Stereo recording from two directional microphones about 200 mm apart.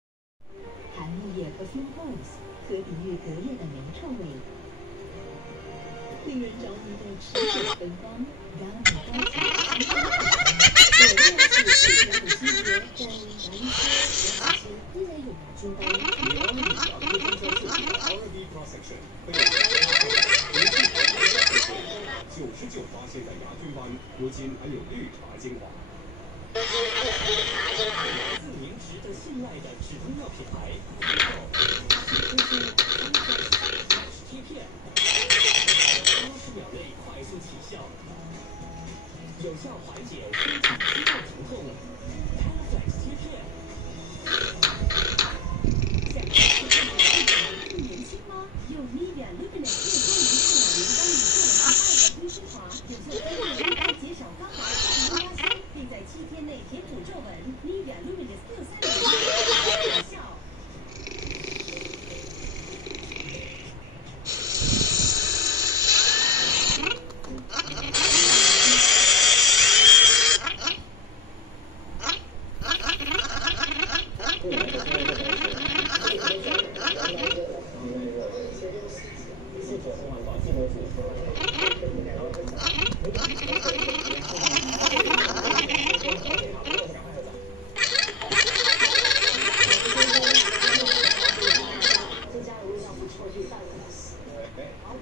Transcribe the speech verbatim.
檀木叶 perfume oils 可抵御隔夜的霉臭味。令人着迷的持久芬芳，让你高级的香氛。我认识这条的细节，但难说我此时依然有惊呆。R V Cross Section 被九十九发现的牙菌斑，如今还有绿茶精华。自名值得信赖的止痛药品牌，贴片，二十秒内快速起效，有效缓解身体肌肉疼痛。Panaflex 贴片。更年轻吗？用 Nivea Luminous 液光零抗老年斑里做的十二个黑精华，有效通过一般减少刚好的压缩，并在七天内填补皱纹。Nivea Luminous 六三零有效。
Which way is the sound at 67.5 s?
20° right (ahead or behind).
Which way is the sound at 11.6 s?
5° left (ahead or behind).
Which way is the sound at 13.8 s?
5° left (ahead or behind).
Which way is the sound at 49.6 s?
15° right (ahead or behind).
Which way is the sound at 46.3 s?
5° left (ahead or behind).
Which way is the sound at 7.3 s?
5° left (ahead or behind).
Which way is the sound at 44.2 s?
15° right (ahead or behind).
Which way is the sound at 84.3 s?
40° right (ahead or behind).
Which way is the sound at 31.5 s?
20° right (ahead or behind).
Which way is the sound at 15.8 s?
20° right (ahead or behind).